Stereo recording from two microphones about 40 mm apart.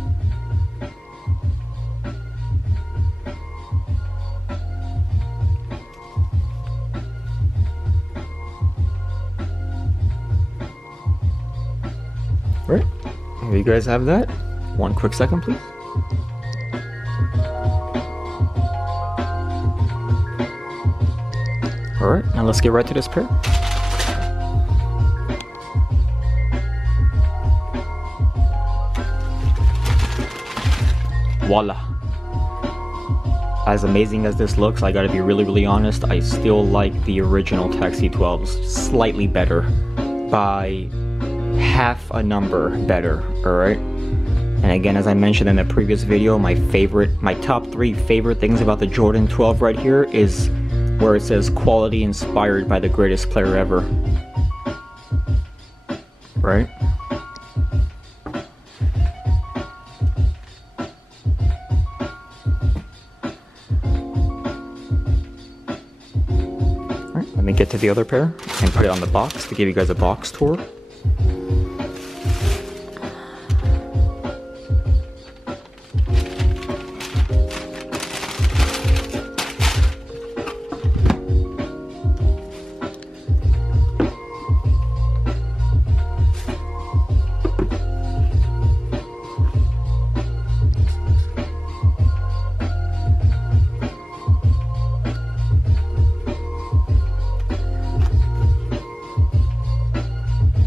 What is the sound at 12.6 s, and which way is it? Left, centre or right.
Music, centre.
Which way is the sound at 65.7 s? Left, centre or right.
Left.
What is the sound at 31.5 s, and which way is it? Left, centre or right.
Speech, centre.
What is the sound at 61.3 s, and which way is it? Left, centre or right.
Music, left.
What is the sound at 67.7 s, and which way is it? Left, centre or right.
Speech, centre.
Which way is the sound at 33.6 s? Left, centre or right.
Centre.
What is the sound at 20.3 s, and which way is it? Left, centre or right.
Music, centre.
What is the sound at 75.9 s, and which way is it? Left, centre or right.
Music, centre.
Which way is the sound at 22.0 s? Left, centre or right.
Centre.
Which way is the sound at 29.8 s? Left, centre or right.
Centre.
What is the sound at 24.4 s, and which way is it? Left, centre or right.
Music, centre.